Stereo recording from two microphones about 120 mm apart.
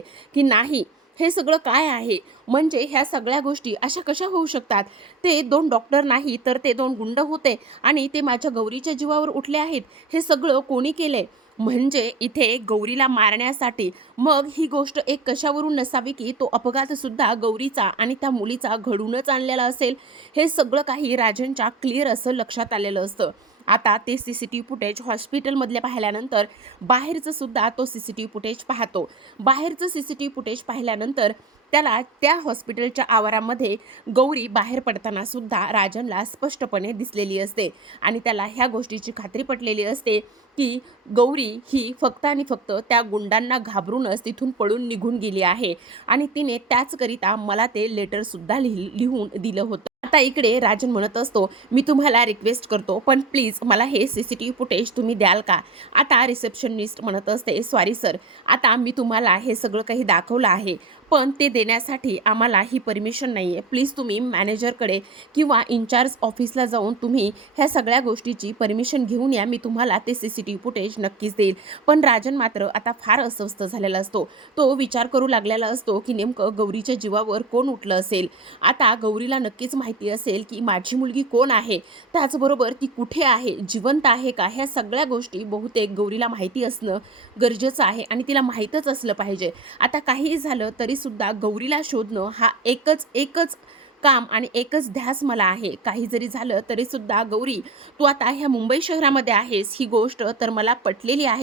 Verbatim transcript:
की नाही हे सगळं काय आहे, म्हणजे ह्या सगळ्या गोष्टी अशा कशा होऊ शकतात, ते दोन डॉक्टर नाही तर ते दोन गुंड होते आणि ते माझ्या गौरीच्या जीवावर उठले आहेत, हे सगळं कोणी केलंय, म्हणजे इथे गौरीला मारण्यासाठी. मग ही गोष्ट एक कशावरून नसावी की तो अपघातसुद्धा गौरीचा आणि त्या मुलीचा घडूनच आणलेला असेल. हे सगळं काही राजनच्या क्लिअर असं लक्षात आलेलं असतं. आता ते C C T V footage हॉस्पिटलमधले पाहिल्यानंतर बाहेरचं सुद्धा तो C C T V footage पाहतो. बाहेरचं C C T V footage पाहिल्यानंतर त्याला त्या हॉस्पिटलच्या आवारामध्ये गौरी बाहेर पडताना सुद्धा राजनला स्पष्टपणे दिसलेली असते आणि त्याला ह्या गोष्टीची खात्री पटलेली असते की गौरी ही फक्त आणि फक्त त्या गुंडांना घाबरूनच तिथून पळून निघून गेली आहे आणि तिने त्याचकरिता मला ते लेटरसुद्धा लिहि लिहून दिलं होतं. आता इकडे राजन म्हणत असतो, मी तुम्हाला रिक्वेस्ट करतो पण प्लीज मला हे C C T V footage तुम्ही द्याल का. आता रिसेप्शनिस्ट म्हणत असते, सॉरी सर, आता मी तुम्हाला हे सगळं काही दाखवलं आहे पण ते देण्यासाठी आम्हाला ही परमिशन नाही आहे. प्लीज तुम्ही मॅनेजरकडे किंवा इन्चार्ज ऑफिसला जाऊन तुम्ही ह्या सगळ्या गोष्टीची परमिशन घेऊन या, मी तुम्हाला ते C C T V footage नक्कीच देईल. पण राजन मात्र आता फार अस्वस्थ झालेला असतो. तो विचार करू लागलेला असतो की नेमकं गौरीच्या जीवावर कोण उठलं असेल. आता गौरीला नक्कीच माहिती असेल की माझी मुलगी कोण आहे, त्याचबरोबर ती कुठे आहे, जिवंत आहे का, ह्या सगळ्या गोष्टी बहुतेक गौरीला माहिती असणं गरजेचं आहे आणि तिला माहीतच असलं पाहिजे. आता काहीही झालं तरी सुद्धा गौरीला शोधणं हा एकच एकच काम आणि एकच ध्यास मला आहे. काही जरी झालं तरी सुद्धा गौरी, तू आता ह्या मुंबई शहरामध्ये आहेस ही गोष्ट तर मला पटलेली आहे.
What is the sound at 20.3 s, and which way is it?
A woman's voice, 45° right (ahead or behind).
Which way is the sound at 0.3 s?
45° right (ahead or behind).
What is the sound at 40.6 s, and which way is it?
A woman's voice, 45° right (ahead or behind).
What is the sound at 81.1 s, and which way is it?
Speech, 45° right (ahead or behind).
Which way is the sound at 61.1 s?
45° right (ahead or behind).